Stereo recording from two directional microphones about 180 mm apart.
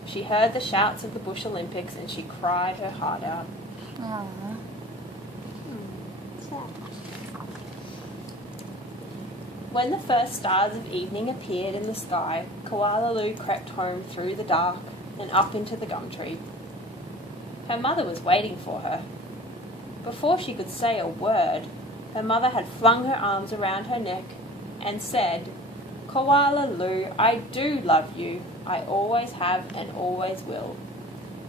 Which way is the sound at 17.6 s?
30° left (ahead or behind).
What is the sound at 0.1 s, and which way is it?
A woman's voice, 30° left (ahead or behind).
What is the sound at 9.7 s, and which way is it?
A woman's voice, 30° left (ahead or behind).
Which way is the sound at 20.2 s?
30° left (ahead or behind).